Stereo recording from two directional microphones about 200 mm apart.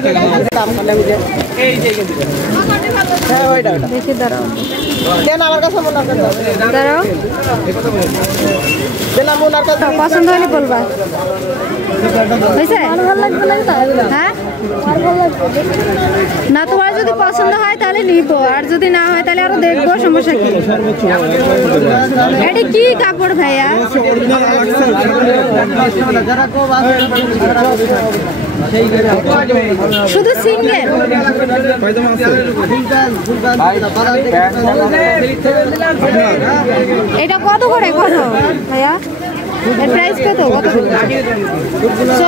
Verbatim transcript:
পছন্দ হলে বলবা না, তোমার যদি পছন্দ হয় তাহলে নিবো, আর যদি না হয় তাহলে আরো দেখবো, সমস্যা কি? এটা কি কাপড় ভাইয়া? শুধু সিঙ্গেল এটা কত করে? কত ভাইয়া এর প্রাইস কত? কত?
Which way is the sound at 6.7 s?
5° left (ahead or behind).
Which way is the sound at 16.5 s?
50° left (ahead or behind).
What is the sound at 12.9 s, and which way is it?
Speech, 15° left (ahead or behind).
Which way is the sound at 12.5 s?
40° left (ahead or behind).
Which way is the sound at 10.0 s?
5° left (ahead or behind).